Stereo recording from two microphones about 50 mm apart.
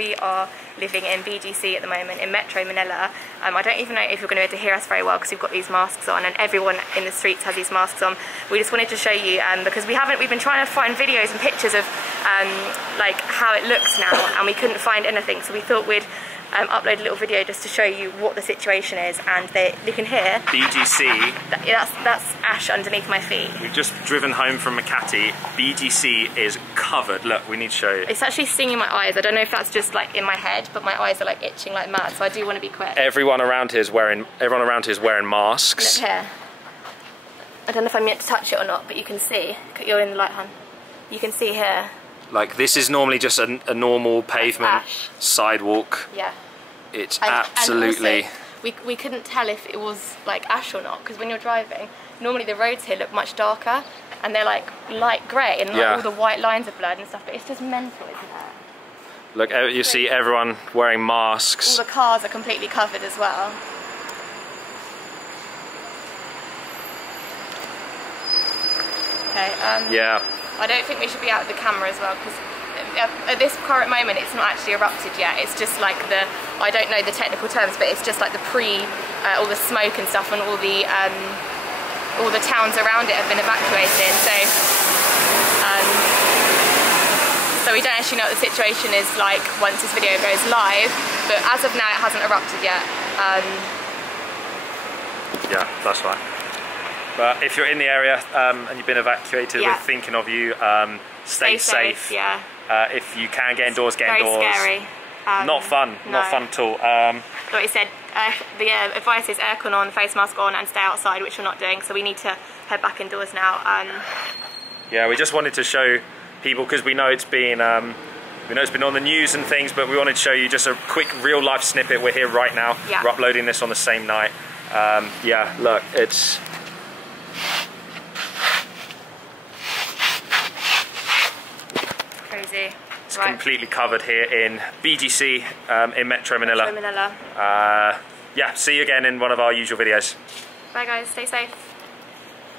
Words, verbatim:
We are living in B G C at the moment in Metro Manila. Um, I don't even know if you're going to be able to hear us very well because we've got these masks on and everyone in the streets has these masks on. We just wanted to show you um, because we haven't, we've been trying to find videos and pictures of um, like how it looks now and we couldn't find anything, so we thought we'd Um, upload a little video just to show you what the situation is. And they, you can hear B G C. That, that's, that's ash underneath my feet. We've just driven home from Makati. B G C is covered. Look, we need to show you. It's actually stinging my eyes. I don't know if that's just like in my head, but my eyes are like itching like mad, so I do want to be quick. Everyone around here is wearing. Everyone around here is wearing masks. Look here. I don't know if I'm meant to touch it or not, but you can see. You're in the light, hun. You can see here. Like, this is normally just a, a normal pavement sidewalk. Yeah. It's and, absolutely... And also, we, we couldn't tell if it was like ash or not, because when you're driving, normally the roads here look much darker, and they're like light grey, and like, yeah. all the white lines are blurred and stuff, but it's just mental, isn't it? Look, you see everyone wearing masks. All the cars are completely covered as well. Okay, um... yeah. I don't think we should be out of the camera as well, because at this current moment it's not actually erupted yet. It's just like the, I don't know the technical terms, but it's just like the pre, uh, all the smoke and stuff, and all the um, all the towns around it have been evacuated. So, um, so we don't actually know what the situation is like once this video goes live. But as of now, it hasn't erupted yet. Um, yeah, that's right. But if you're in the area um, and you've been evacuated, yeah. we're thinking of you. Um, stay, stay safe. safe. Yeah. Uh, if you can get indoors, get Very indoors. Very scary. Um, not fun. No. Not fun at all. Um, like I said, uh, the uh, advice is aircon on, face mask on, and stay outside, which we're not doing. So we need to head back indoors now. Um, yeah, we just wanted to show people, because we know it's been um, we know it's been on the news and things, but we wanted to show you just a quick real life snippet. We're here right now. Yeah. We're uploading this on the same night. Um, yeah. Look, it's. Crazy. It's right. completely covered here in B G C um, in Metro Manila. Metro Manila. Uh, yeah, see you again in one of our usual videos. Bye guys, stay safe.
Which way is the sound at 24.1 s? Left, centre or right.
Centre.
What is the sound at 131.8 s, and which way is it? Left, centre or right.
Walk, centre.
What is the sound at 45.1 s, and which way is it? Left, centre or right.
Speech, centre.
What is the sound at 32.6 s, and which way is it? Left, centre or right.
Speech, right.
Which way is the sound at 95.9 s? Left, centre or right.
Right.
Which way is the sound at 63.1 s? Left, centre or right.
Centre.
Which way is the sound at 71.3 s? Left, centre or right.
Centre.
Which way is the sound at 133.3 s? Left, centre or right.
Centre.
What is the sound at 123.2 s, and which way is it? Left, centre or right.
Speech, centre.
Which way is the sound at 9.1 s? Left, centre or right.
Centre.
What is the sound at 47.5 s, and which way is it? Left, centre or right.
Speech, centre.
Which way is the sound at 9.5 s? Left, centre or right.
Centre.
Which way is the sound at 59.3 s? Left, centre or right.
Centre.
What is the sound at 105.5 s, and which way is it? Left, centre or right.
Speech, centre.